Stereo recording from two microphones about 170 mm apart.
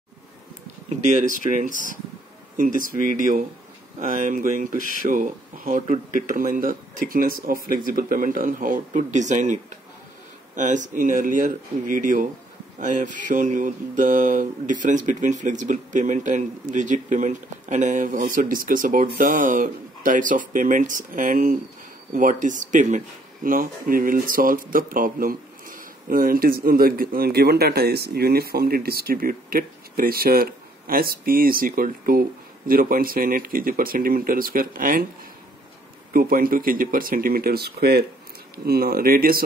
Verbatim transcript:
Dear students, in this video I am going to show how to determine the thickness of flexible pavement and how to design it. As in earlier video I have shown you the difference between flexible pavement and rigid pavement, and I have also discussed about the types of pavements and what is pavement. Now we will solve the problem. Uh, it is the uh, given data is uniformly distributed pressure as P is equal to zero point seven eight kilograms per centimeter square and two point two kilograms per centimeter square. Now radius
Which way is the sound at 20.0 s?
50° right (ahead or behind).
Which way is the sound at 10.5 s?
45° right (ahead or behind).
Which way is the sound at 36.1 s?
55° right (ahead or behind).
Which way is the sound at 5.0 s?
50° right (ahead or behind).